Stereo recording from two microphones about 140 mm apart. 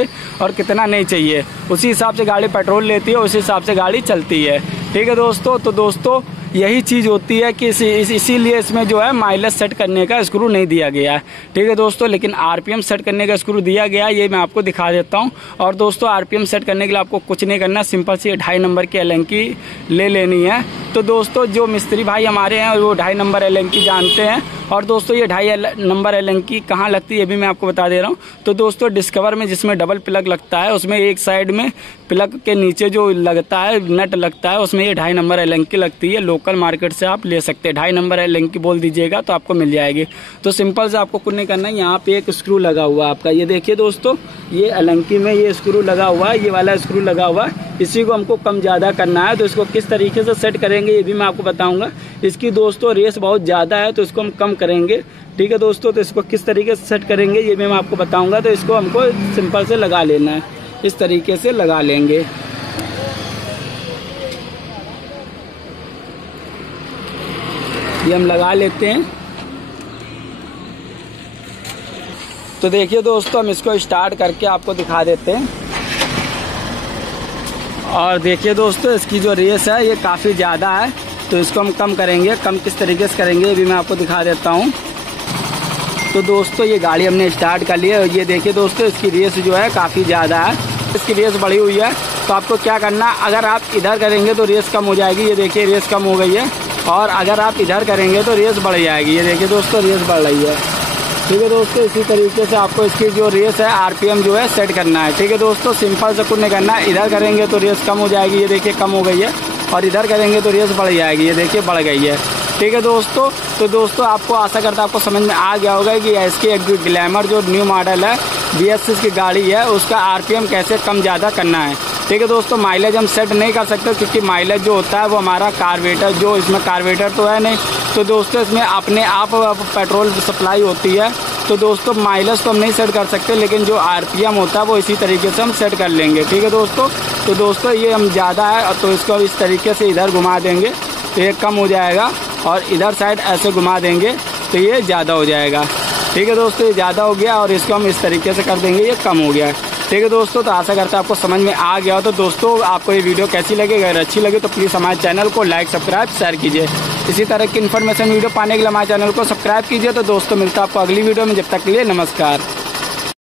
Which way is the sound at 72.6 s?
20° left (ahead or behind).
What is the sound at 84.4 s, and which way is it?
Speech, 10° left (ahead or behind).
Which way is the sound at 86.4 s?
5° left (ahead or behind).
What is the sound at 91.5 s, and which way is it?
Speech, 10° right (ahead or behind).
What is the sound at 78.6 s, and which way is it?
Speech, 25° left (ahead or behind).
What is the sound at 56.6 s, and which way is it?
Speech, 5° left (ahead or behind).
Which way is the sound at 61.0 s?
45° left (ahead or behind).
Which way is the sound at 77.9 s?
5° left (ahead or behind).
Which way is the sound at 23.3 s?
10° left (ahead or behind).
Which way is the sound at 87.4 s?
10° right (ahead or behind).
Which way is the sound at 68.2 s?
35° left (ahead or behind).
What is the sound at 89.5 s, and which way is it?
Speech, centre (ahead or behind).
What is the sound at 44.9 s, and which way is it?
Speech, 10° left (ahead or behind).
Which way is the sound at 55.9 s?
20° left (ahead or behind).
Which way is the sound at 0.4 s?
15° left (ahead or behind).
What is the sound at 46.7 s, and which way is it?
Speech, 5° left (ahead or behind).